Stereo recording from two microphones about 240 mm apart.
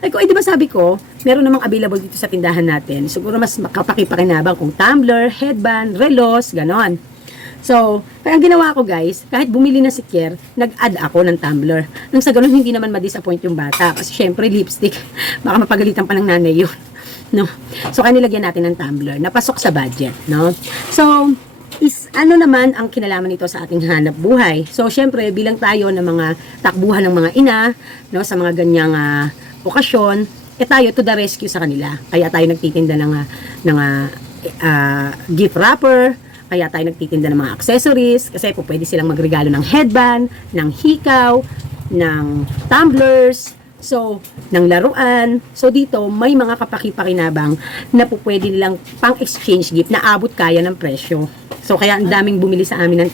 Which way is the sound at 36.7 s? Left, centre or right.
Centre.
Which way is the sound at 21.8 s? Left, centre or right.
Centre.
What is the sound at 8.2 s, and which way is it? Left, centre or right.
A woman's voice, centre.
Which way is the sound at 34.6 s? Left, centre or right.
Right.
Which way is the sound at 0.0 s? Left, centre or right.
Centre.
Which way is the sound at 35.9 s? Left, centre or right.
Centre.